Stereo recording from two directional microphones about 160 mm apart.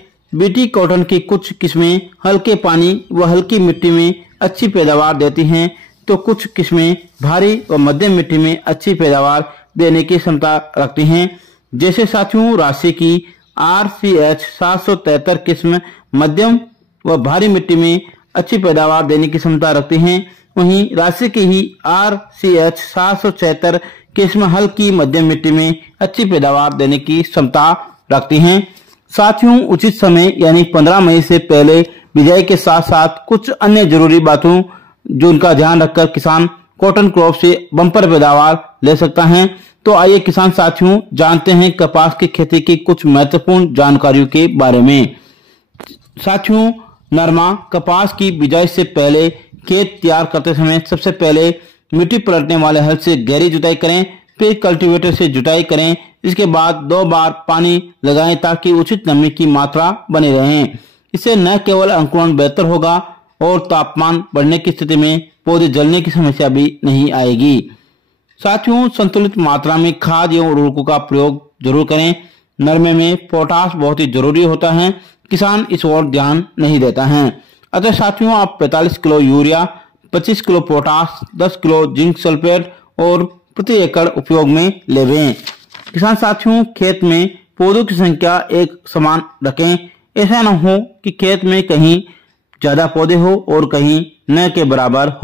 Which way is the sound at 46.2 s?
35° left (ahead or behind).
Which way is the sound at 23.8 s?
25° left (ahead or behind).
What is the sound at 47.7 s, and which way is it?
Speech, 35° left (ahead or behind).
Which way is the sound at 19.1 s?
25° left (ahead or behind).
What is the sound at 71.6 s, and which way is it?
Speech, 35° left (ahead or behind).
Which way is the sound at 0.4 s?
25° left (ahead or behind).